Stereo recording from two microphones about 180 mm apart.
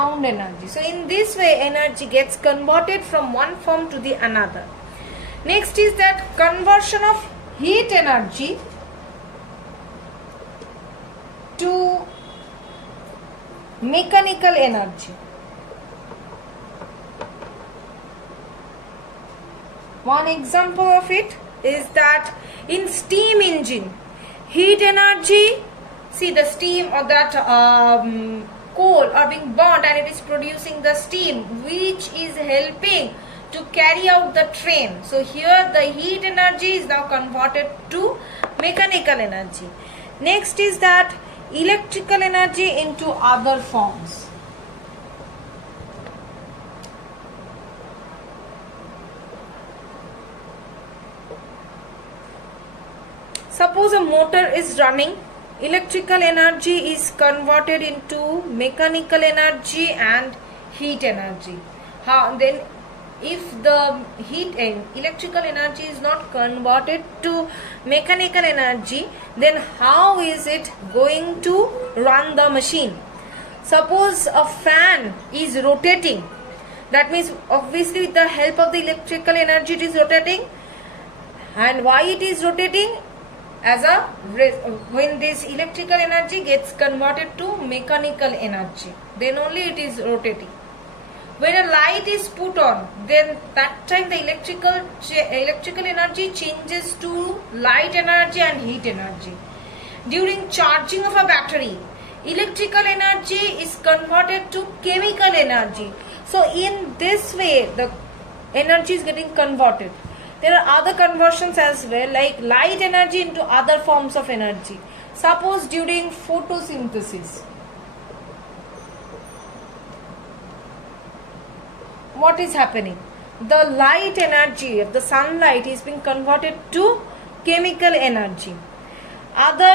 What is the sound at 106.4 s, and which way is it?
A woman's voice, 45° right (ahead or behind).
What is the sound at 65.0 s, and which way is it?
A woman's voice, 65° right (ahead or behind).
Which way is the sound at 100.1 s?
60° right (ahead or behind).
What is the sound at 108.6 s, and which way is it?
A woman's voice, 50° right (ahead or behind).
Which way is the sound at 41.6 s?
Centre (ahead or behind).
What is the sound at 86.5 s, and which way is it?
A woman's voice, 65° right (ahead or behind).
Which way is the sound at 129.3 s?
45° right (ahead or behind).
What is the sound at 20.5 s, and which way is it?
A woman's voice, 50° right (ahead or behind).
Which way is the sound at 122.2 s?
40° right (ahead or behind).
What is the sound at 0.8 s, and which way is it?
A woman's voice, 50° right (ahead or behind).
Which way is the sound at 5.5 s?
60° right (ahead or behind).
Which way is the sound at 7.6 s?
50° right (ahead or behind).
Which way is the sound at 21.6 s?
50° right (ahead or behind).